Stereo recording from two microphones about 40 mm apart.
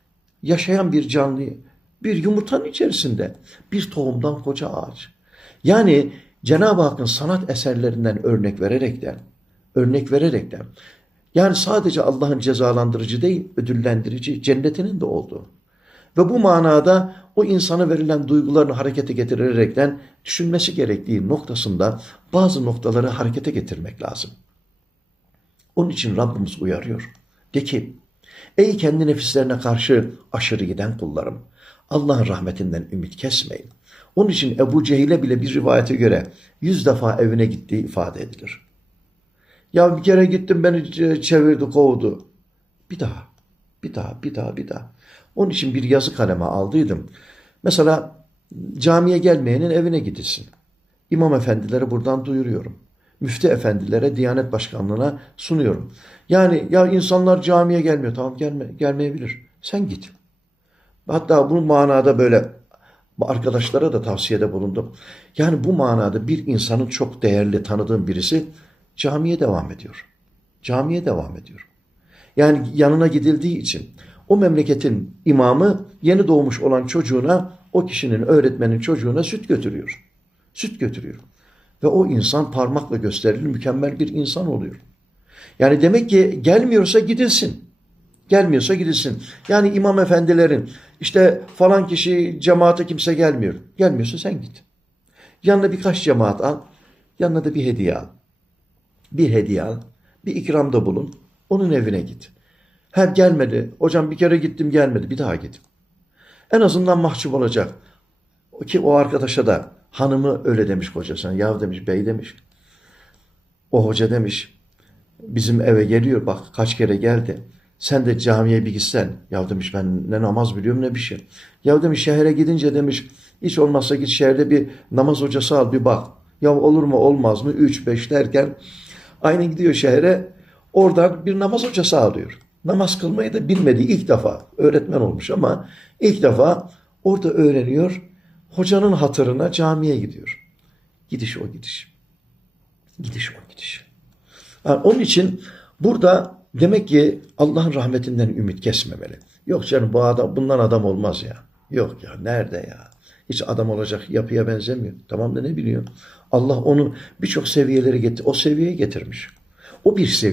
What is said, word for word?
yaşayan bir canlıyı, bir yumurtanın içerisinde, bir tohumdan koca ağaç. Yani Cenab-ı Hakk'ın sanat eserlerinden örnek vererekten, örnek vererekten, yani sadece Allah'ın cezalandırıcı değil, ödüllendirici, cennetinin de olduğu. Ve bu manada o insana verilen duygularını harekete getirerekten düşünmesi gerektiği noktasında bazı noktaları harekete getirmek lazım. Onun için Rabbimiz uyarıyor. De ki, ey kendi nefislerine karşı aşırı giden kullarım, Allah'ın rahmetinden ümit kesmeyin. Onun için Ebu Cehil'e bile bir rivayete göre yüz defa evine gittiği ifade edilir. Ya bir kere gittim, beni çevirdi, kovdu. Bir daha, bir daha, bir daha, bir daha. Onun için bir yazı kaleme aldıydım. Mesela camiye gelmeyenin evine gidilsin. İmam efendilere buradan duyuruyorum. Müftü efendilere, Diyanet Başkanlığı'na sunuyorum. Yani ya insanlar camiye gelmiyor. Tamam, gelme, gelmeyebilir. Sen git. Hatta bu manada böyle arkadaşlara da tavsiyede bulundum. Yani bu manada bir insanın çok değerli tanıdığım birisi camiye devam ediyor. Camiye devam ediyor. Yani yanına gidildiği için o memleketin imamı yeni doğmuş olan çocuğuna, o kişinin, öğretmenin çocuğuna süt götürüyor. Süt götürüyor. Ve o insan parmakla gösterilir mükemmel bir insan oluyor. Yani demek ki gelmiyorsa gidilsin. Gelmiyorsa gidilsin. Yani imam efendilerin işte falan kişi, cemaate kimse gelmiyor. Gelmiyorsa sen git. Yanına birkaç cemaat al. Yanına da bir hediye al. Bir hediye al. Bir ikramda bulun. Onun evine git. Hem gelmedi. Hocam bir kere gittim gelmedi. Bir daha git. En azından mahcup olacak. Ki o arkadaşa da hanımı öyle demiş kocasına. Ya demiş, bey demiş. O hoca demiş, bizim eve geliyor, bak kaç kere geldi. Sen de camiye bir gitsen. Ya demiş, ben ne namaz biliyorum ne bir şey. Ya demiş, şehre gidince demiş, hiç olmazsa git şehirde bir namaz hocası al, bir bak. Ya olur mu olmaz mı? Üç beş derken aynı gidiyor şehre. Oradan bir namaz hocası alıyor. Namaz kılmayı da bilmediği ilk defa, öğretmen olmuş ama ilk defa orada öğreniyor. Hocanın hatırına camiye gidiyor. Gidiş o gidiş. Gidiş o gidiş. Yani onun için burada demek ki Allah'ın rahmetinden ümit kesmemeli. Yok canım, bu adam, bundan adam olmaz ya. Yok ya, nerede ya? Hiç adam olacak yapıya benzemiyor. Tamam da ne biliyor? Allah onu birçok seviyelere getir, o seviyeye getirmiş. O bir seviye.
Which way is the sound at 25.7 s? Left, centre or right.
Centre.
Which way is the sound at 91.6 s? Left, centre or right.
Centre.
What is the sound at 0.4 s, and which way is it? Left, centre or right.
Speech, centre.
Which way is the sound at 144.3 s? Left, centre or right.
Centre.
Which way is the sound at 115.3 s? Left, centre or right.
Centre.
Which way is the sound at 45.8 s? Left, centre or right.
Right.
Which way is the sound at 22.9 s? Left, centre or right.
Centre.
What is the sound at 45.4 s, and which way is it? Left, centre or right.
Speech, right.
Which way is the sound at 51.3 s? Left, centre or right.
Centre.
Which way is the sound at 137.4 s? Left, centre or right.
Centre.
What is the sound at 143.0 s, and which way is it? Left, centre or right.
Speech, centre.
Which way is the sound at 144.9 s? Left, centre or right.
Centre.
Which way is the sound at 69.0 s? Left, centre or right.
Centre.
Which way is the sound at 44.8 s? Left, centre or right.
Centre.